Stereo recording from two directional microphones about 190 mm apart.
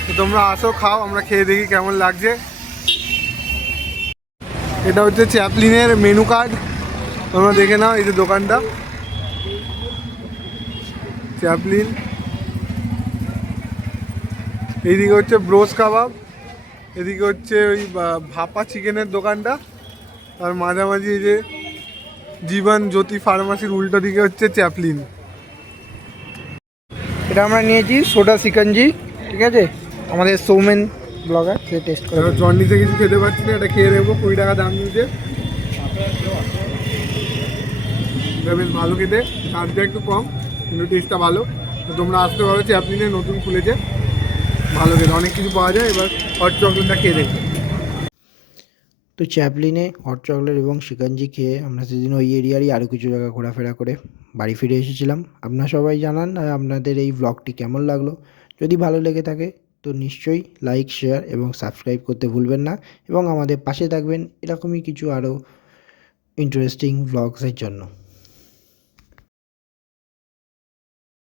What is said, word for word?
তোমরা আসো, খাও, আমরা খেয়ে দেখি কেমন লাগছে। এটা হচ্ছে চ্যাপলিনের মেনু কার্ড, তোমরা দেখে নাও। এই যে দোকানটা চ্যাপলিন, এইদিকে হচ্ছে ব্রোস কাবাব, এদিকে হচ্ছে ওই ভাপা চিকেনের দোকানটা, আর মাঝামাঝি এই যে জীবন জ্যোতি ফার্মাসির উল্টো দিকে হচ্ছে চ্যাপলিন। এটা আমরা নিয়েছি সোডা সিকাঞ্জি, ঠিক আছে, আমাদের সৌমেন ব্লগার, সে টেস্ট করে। জন্ডিসে কিছু খেতে পারছি না, এটা খেয়ে নেবো। কুড়ি টাকা দাম নিতে, বেশ ভালো খেতে, দামটা একটু কম কিন্তু টেস্টটা ভালো। তোমরা আসতে পারো, চ্যাপলিনে নতুন খুলেছে, ভালো খেতে, অনেক কিছু পাওয়া যায়। এবার হট চকলেটটা খেয়ে দেখবে। তো চ্যাপলিনে হট চকলেট এবং শিকাঞ্জি খেয়ে আমরা সেদিন ওই এরিয়ারই আরও কিছু জায়গা ঘোরাফেরা করে বাড়ি ফিরে এসেছিলাম। আপনারা সবাই জানান আপনাদের এই ব্লগটি কেমন লাগলো। যদি ভালো লেগে থাকে তো নিশ্চয়ই লাইক, শেয়ার এবং সাবস্ক্রাইব করতে ভুলবেন না, এবং আমাদের পাশে থাকবেন এরকমই কিছু আরও ইন্টারেস্টিং ব্লগসের জন্য।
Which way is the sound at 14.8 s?
5° right (ahead or behind).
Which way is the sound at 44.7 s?
20° left (ahead or behind).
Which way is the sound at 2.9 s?
25° left (ahead or behind).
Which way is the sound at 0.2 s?
5° left (ahead or behind).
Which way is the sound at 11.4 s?
10° right (ahead or behind).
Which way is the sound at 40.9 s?
30° left (ahead or behind).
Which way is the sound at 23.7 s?
5° left (ahead or behind).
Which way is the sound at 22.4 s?
Centre (ahead or behind).